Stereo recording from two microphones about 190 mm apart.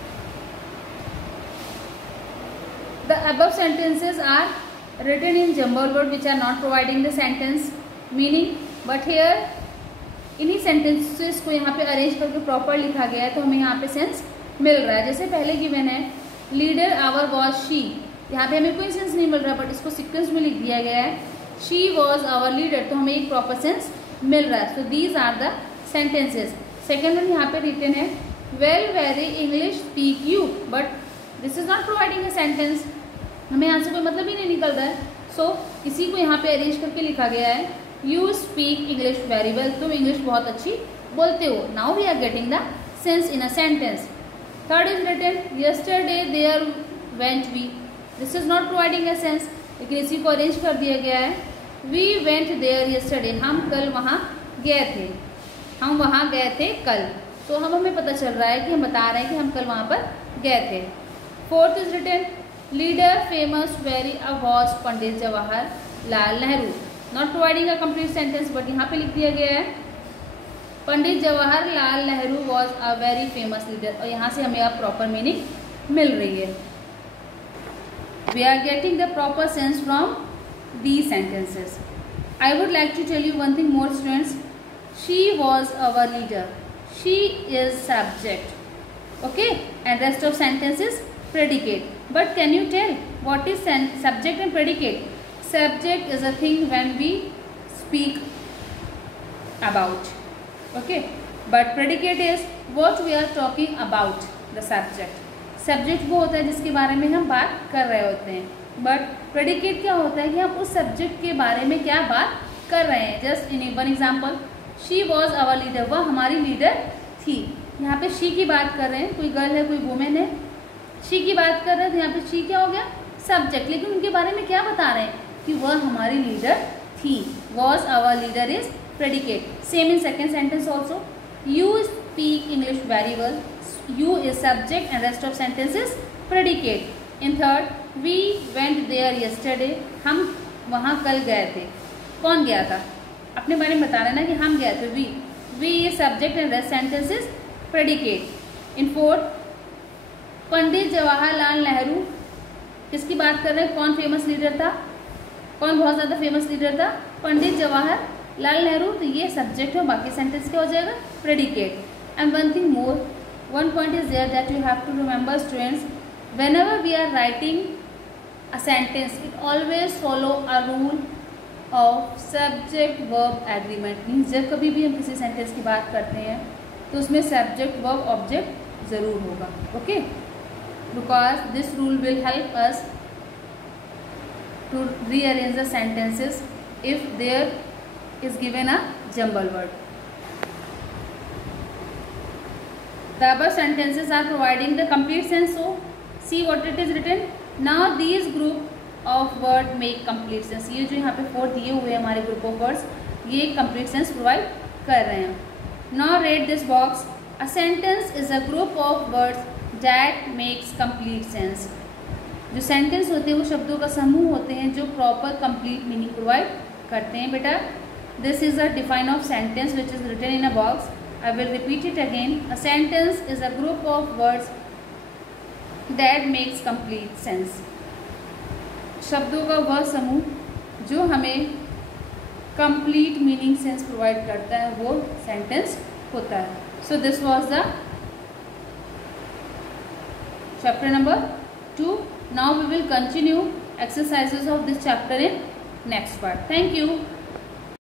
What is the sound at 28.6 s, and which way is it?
A woman's voice, 20° right (ahead or behind).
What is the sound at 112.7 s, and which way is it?
A woman's voice, 10° right (ahead or behind).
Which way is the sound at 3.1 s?
15° right (ahead or behind).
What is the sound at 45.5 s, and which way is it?
A woman's voice, 20° right (ahead or behind).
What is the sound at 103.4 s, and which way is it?
A woman's voice, 10° right (ahead or behind).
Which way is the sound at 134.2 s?
15° right (ahead or behind).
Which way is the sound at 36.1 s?
20° right (ahead or behind).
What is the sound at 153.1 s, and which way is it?
A woman's voice, 15° right (ahead or behind).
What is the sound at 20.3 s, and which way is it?
A woman's voice, 20° right (ahead or behind).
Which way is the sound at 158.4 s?
10° right (ahead or behind).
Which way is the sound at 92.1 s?
10° right (ahead or behind).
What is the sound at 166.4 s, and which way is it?
A woman's voice, 15° right (ahead or behind).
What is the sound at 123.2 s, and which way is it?
A woman's voice, 15° right (ahead or behind).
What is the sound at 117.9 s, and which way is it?
A woman's voice, 15° right (ahead or behind).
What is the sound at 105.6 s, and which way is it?
A woman's voice, 10° right (ahead or behind).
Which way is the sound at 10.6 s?
15° right (ahead or behind).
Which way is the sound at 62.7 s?
15° right (ahead or behind).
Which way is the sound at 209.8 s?
10° right (ahead or behind).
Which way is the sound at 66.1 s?
15° right (ahead or behind).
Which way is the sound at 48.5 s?
15° right (ahead or behind).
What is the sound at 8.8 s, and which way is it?
A woman's voice, 15° right (ahead or behind).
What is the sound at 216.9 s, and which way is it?
A woman's voice, 10° right (ahead or behind).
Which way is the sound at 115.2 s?
10° right (ahead or behind).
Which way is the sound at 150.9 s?
15° right (ahead or behind).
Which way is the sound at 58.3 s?
20° right (ahead or behind).